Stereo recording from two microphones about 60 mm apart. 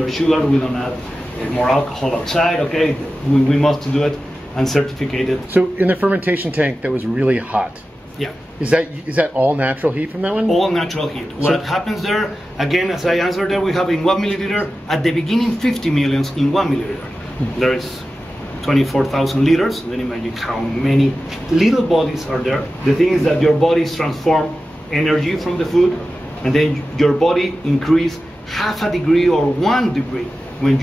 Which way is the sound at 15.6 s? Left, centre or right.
Centre.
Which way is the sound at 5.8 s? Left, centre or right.
Right.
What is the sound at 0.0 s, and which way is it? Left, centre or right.
Speech, centre.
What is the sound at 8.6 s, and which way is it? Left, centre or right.
Speech, right.